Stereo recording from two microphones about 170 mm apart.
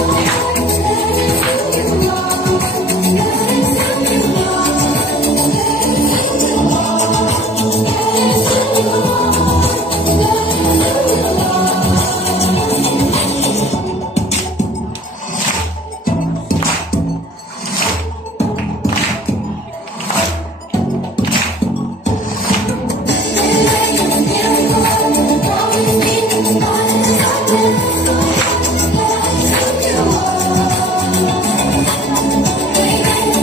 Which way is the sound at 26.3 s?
85° left.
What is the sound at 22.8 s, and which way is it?
Music, 90° left.